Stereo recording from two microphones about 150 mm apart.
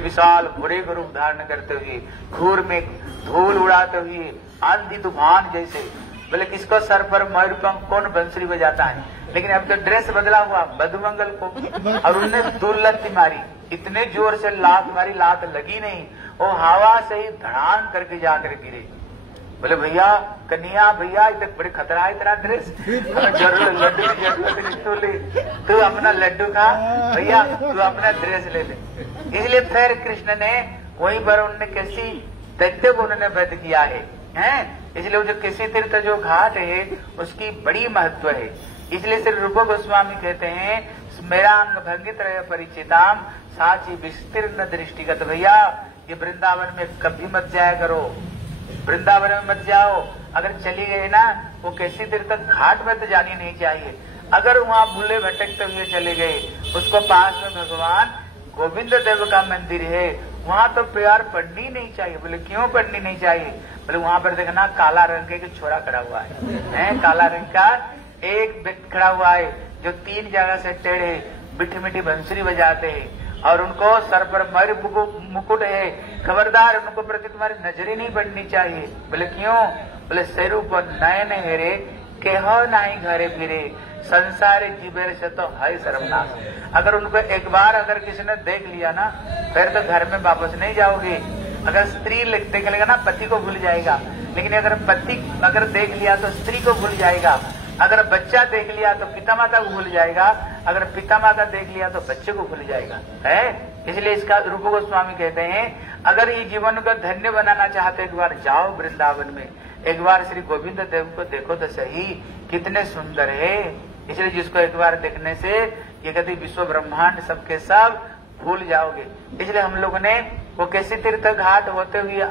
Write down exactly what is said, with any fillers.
विशाल घोड़े का रूप धारण करते हुए, घूर में धूल उड़ाते हुए, आंधी तूफान जैसे। बोले किसको सर पर मयूरपंख, कौन बंसुरी बजाता है? लेकिन अब तो ड्रेस बदला हुआ मधुमंगल को, और उन्हें दुर्लत मारी, इतने जोर से लात मारी, लात लगी नहीं, वो हवा से ही धड़ाम करके जाकर गिरे। बोले भैया कन्या भैया इतने बड़े खतरा है तेरा ड्रेस, हमें जरूर लड्डू की जरूरत नहीं, तू ले, तू अपना लड्डू खा भैया, तू अपना ड्रेस ले ले। इसलिए फिर कृष्ण ने वहीं पर उन्होंने किसी दैत्य को उन्होंने वध किया है, हैं? इसलिए वो जो किसी तीर्थ जो घाट है उसकी बड़ी महत्व है। इसलिए श्री रूप गोस्वामी कहते हैं मेरा अंग भंगित रहे परिचिताम साची विस्तीर्ण दृष्टिगत। भैया ये वृंदावन में कभी मत जाया करो, वृंदावन में मत जाओ। अगर चली गए ना वो कैसी देर तक घाट में तो जानी नहीं चाहिए। अगर वहाँ भूले भटकते हुए चले गए, उसको पास में भगवान गोविंद देव का मंदिर है, वहाँ तो प्यार पढ़नी नहीं चाहिए। बोले क्यों पढ़नी नहीं चाहिए? बोले वहाँ पर देखना काला रंग का एक छोरा खड़ा हुआ है, है? काला रंग का एक व्यक्ति खड़ा हुआ है जो तीन जगह से टेढ़े मीठी मीठी बंसुरी बजाते हैं, और उनको सर पर मयूर मुकुट है। खबरदार उनको प्रति तुम्हारी नजरें नहीं पड़नी चाहिए। बोले क्यों? बोले स्वरूप नयन हेरे केहो नहीं घरे फिरे संसारी जीवेर से तो है सर्वनाश। अगर उनको एक बार अगर किसी ने देख लिया ना फिर तो घर में वापस नहीं जाओगे। अगर स्त्री देख लेगा ना पति को भूल जाएगा, लेकिन अगर पति अगर देख लिया तो स्त्री को भूल जाएगा। अगर बच्चा देख लिया तो पिता माता को भूल जाएगा, अगर पिता माता देख लिया तो बच्चे को भूल जाएगा, है? इसलिए इसका रूप गोस्वामी कहते हैं अगर ये जीवन को धन्य बनाना चाहते एक बार जाओ वृंदावन में, एक बार श्री गोविंद देव को देखो तो सही, कितने सुंदर है। इसलिए जिसको एक बार देखने से ये कहते विश्व ब्रह्मांड सबके सब भूल जाओगे। इसलिए हम लोगों ने वो कैसे तीर्थ घाट होते हुए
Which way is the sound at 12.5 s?
20° right (ahead or behind).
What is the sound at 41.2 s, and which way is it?
A man's voice, 20° right (ahead or behind).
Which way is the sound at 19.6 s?
20° right (ahead or behind).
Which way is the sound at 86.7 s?
20° right (ahead or behind).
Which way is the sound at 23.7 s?
10° right (ahead or behind).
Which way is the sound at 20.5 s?
20° right (ahead or behind).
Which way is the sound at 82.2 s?
15° right (ahead or behind).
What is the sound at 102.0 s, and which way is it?
A man's voice, 20° right (ahead or behind).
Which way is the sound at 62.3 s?
20° right (ahead or behind).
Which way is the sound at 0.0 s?
20° right (ahead or behind).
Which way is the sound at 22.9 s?
60° right (ahead or behind).